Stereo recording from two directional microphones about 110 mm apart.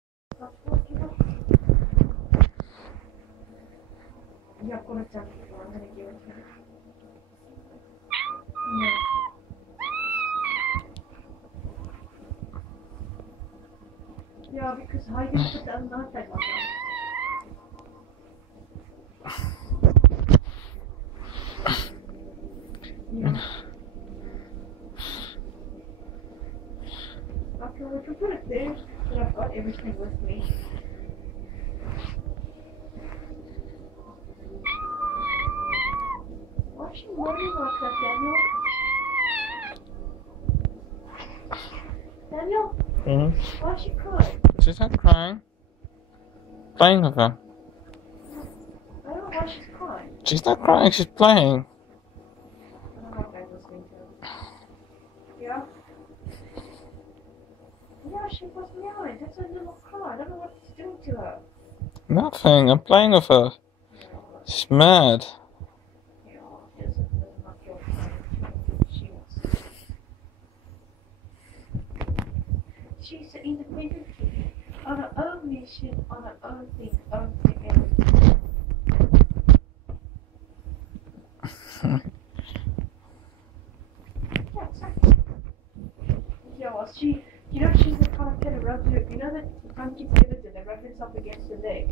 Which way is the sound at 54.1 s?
45° left (ahead or behind).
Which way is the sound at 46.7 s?
45° left (ahead or behind).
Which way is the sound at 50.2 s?
55° left (ahead or behind).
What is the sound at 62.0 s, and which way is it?
Speech, 45° left (ahead or behind).